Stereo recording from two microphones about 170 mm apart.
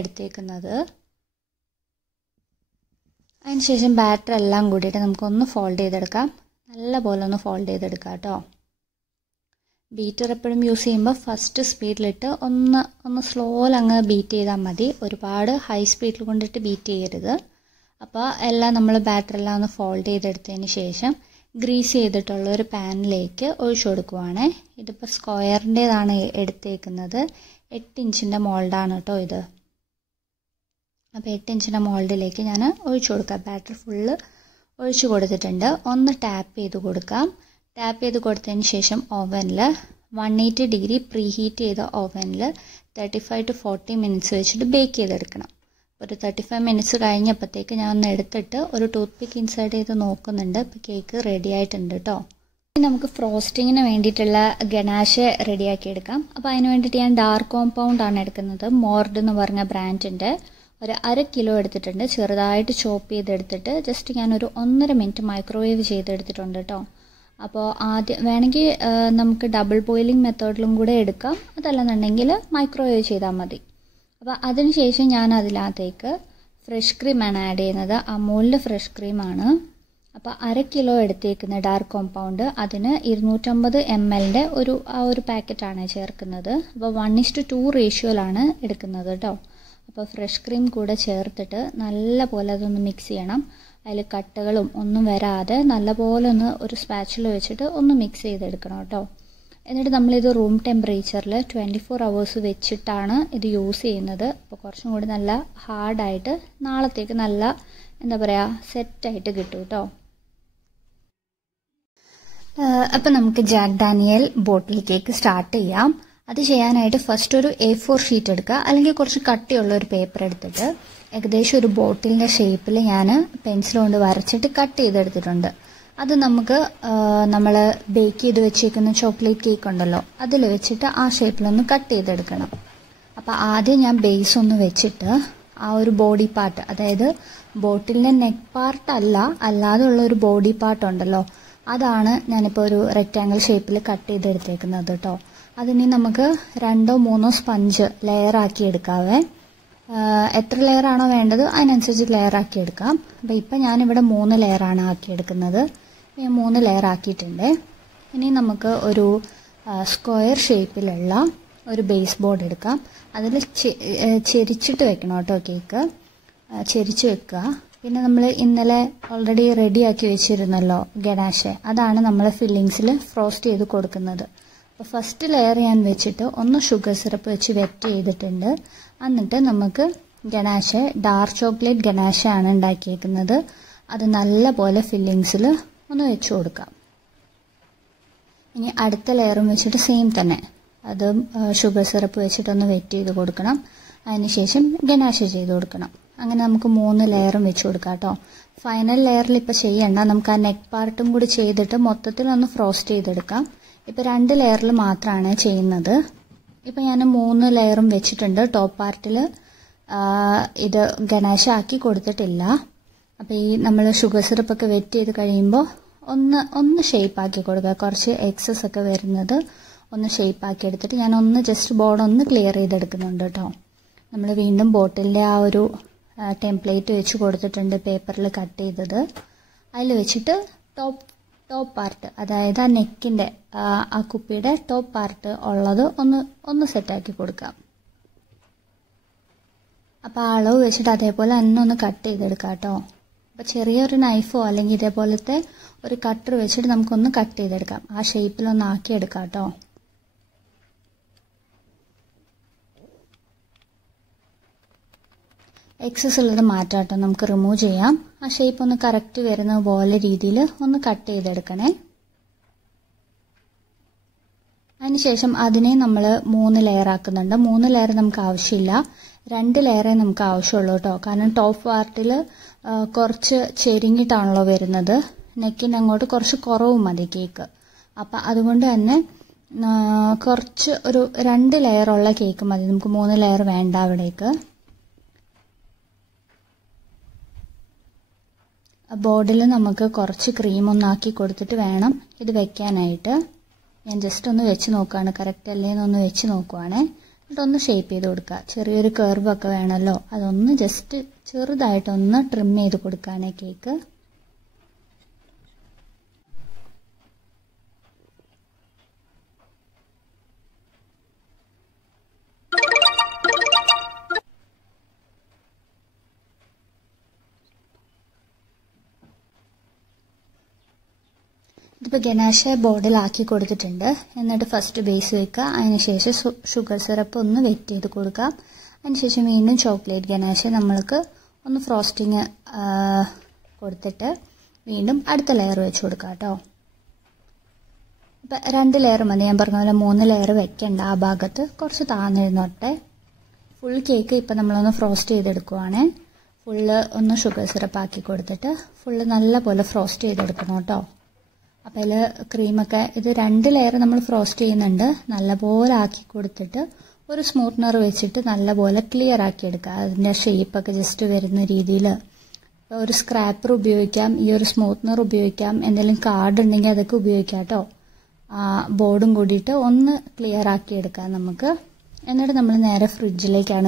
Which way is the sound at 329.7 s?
20° right (ahead or behind).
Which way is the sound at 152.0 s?
20° right (ahead or behind).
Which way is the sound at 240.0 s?
25° right (ahead or behind).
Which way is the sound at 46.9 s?
15° right (ahead or behind).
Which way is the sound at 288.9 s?
20° right (ahead or behind).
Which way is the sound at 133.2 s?
15° right (ahead or behind).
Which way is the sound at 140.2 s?
20° right (ahead or behind).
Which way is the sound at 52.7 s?
Centre (ahead or behind).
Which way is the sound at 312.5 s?
15° left (ahead or behind).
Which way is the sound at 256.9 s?
25° right (ahead or behind).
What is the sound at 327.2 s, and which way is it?
Speech, 25° right (ahead or behind).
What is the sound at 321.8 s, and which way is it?
Speech, 25° right (ahead or behind).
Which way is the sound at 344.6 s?
30° right (ahead or behind).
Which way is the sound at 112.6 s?
5° right (ahead or behind).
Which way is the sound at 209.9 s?
20° right (ahead or behind).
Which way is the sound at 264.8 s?
25° right (ahead or behind).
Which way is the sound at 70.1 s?
5° left (ahead or behind).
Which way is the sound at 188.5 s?
20° right (ahead or behind).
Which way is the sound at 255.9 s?
25° right (ahead or behind).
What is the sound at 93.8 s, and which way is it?
A woman's voice, 5° left (ahead or behind).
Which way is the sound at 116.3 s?
Centre (ahead or behind).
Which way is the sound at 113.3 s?
20° right (ahead or behind).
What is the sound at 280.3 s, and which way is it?
A woman's voice, 25° right (ahead or behind).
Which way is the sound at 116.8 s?
20° right (ahead or behind).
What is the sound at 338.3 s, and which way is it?
Speech, 20° right (ahead or behind).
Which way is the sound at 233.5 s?
25° right (ahead or behind).